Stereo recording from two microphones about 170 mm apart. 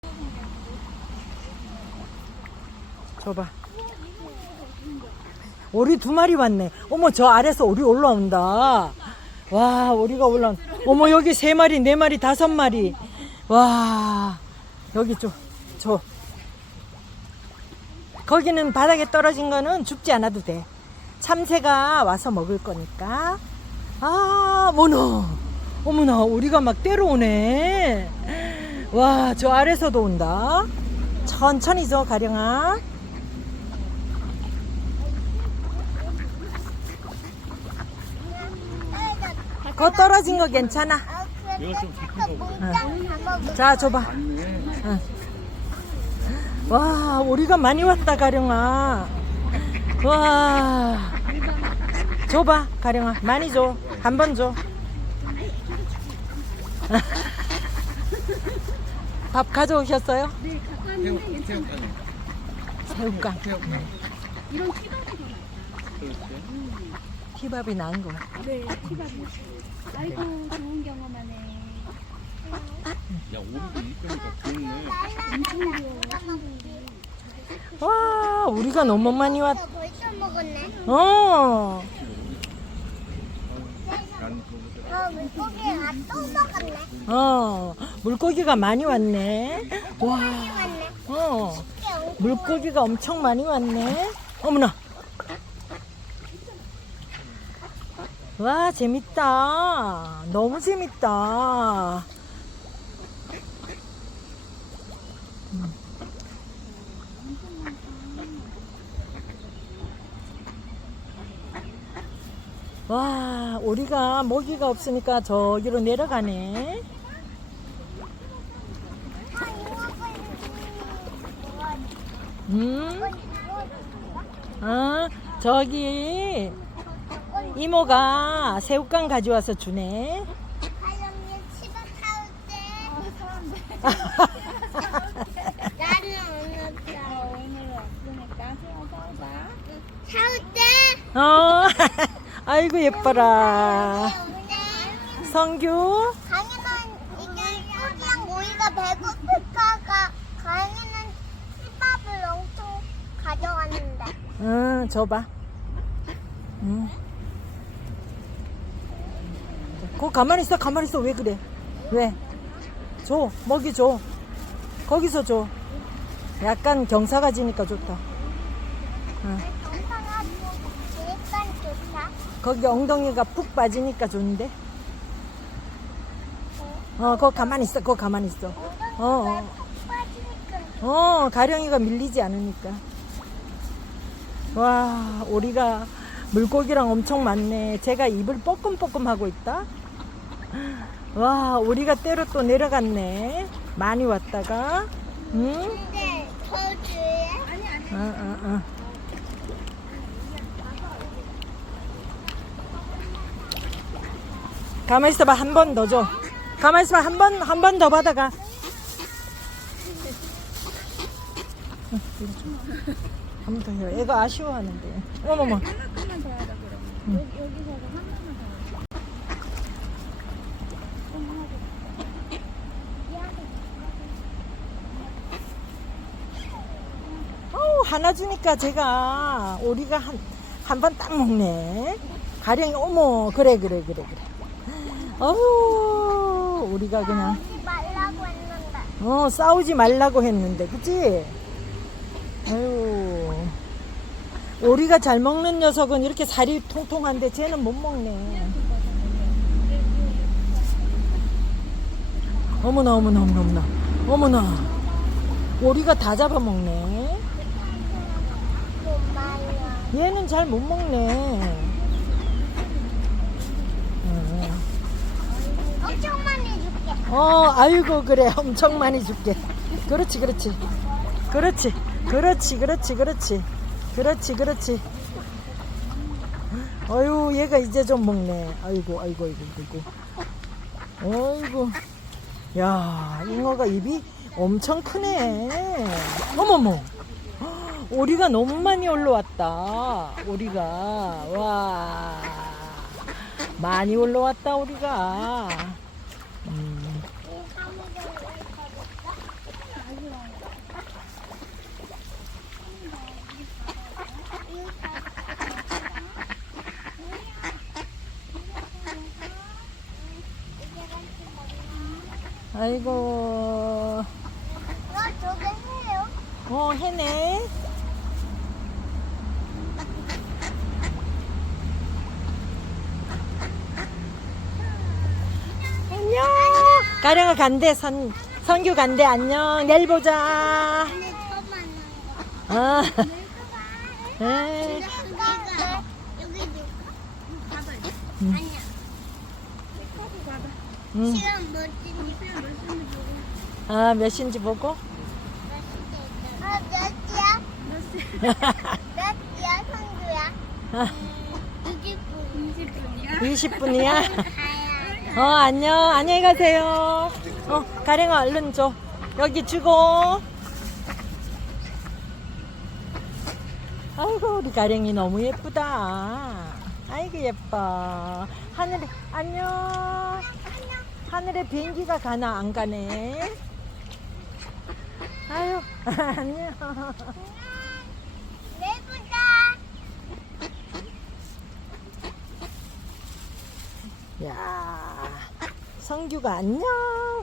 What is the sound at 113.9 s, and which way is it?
Speech, 15° left (ahead or behind).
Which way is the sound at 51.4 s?
15° right (ahead or behind).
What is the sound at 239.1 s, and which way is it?
Speech, 15° left (ahead or behind).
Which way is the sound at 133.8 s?
20° left (ahead or behind).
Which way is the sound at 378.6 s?
10° right (ahead or behind).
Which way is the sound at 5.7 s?
10° left (ahead or behind).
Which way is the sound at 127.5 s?
10° left (ahead or behind).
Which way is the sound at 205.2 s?
5° right (ahead or behind).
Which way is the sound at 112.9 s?
10° left (ahead or behind).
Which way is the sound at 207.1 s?
15° left (ahead or behind).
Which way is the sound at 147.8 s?
20° right (ahead or behind).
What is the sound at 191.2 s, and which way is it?
Speech, 10° left (ahead or behind).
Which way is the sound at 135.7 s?
55° left (ahead or behind).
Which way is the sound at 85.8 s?
20° right (ahead or behind).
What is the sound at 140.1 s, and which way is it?
Child singing, 55° left (ahead or behind).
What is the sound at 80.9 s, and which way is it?
Speech, 5° left (ahead or behind).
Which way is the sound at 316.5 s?
30° left (ahead or behind).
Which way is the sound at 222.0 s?
35° left (ahead or behind).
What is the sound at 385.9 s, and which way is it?
Speech, 30° left (ahead or behind).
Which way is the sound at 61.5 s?
75° right (ahead or behind).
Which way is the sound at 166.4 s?
15° left (ahead or behind).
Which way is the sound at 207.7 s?
Centre (ahead or behind).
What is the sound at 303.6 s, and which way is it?
Duck, centre (ahead or behind).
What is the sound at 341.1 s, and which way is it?
Speech, 75° right (ahead or behind).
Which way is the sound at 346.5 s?
15° right (ahead or behind).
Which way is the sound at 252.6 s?
20° left (ahead or behind).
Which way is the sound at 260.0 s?
30° left (ahead or behind).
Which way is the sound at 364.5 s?
10° left (ahead or behind).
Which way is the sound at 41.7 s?
20° right (ahead or behind).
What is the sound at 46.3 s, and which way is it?
Speech, 15° left (ahead or behind).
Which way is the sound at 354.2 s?
60° right (ahead or behind).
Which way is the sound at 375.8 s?
15° left (ahead or behind).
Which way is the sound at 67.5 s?
5° left (ahead or behind).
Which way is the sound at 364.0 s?
15° left (ahead or behind).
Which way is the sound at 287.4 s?
15° left (ahead or behind).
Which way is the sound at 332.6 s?
Centre (ahead or behind).